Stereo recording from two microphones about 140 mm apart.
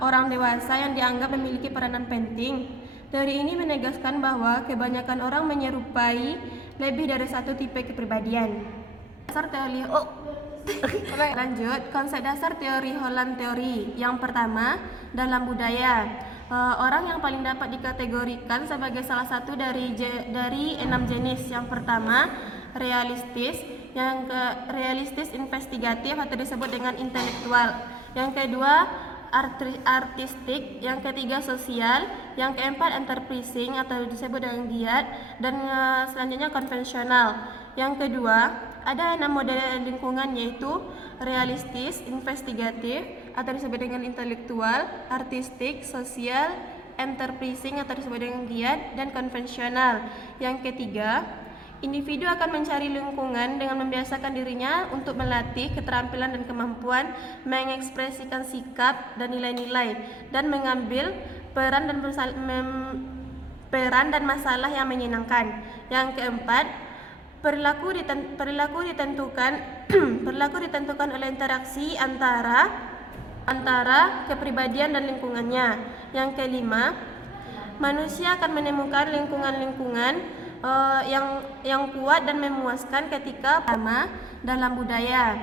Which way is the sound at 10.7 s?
5° left (ahead or behind).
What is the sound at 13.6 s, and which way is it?
A woman's voice, centre (ahead or behind).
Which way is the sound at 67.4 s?
5° left (ahead or behind).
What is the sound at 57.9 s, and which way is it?
A woman's voice, 15° left (ahead or behind).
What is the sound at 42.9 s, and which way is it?
A woman's voice, 10° left (ahead or behind).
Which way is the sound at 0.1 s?
25° left (ahead or behind).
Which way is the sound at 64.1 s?
10° left (ahead or behind).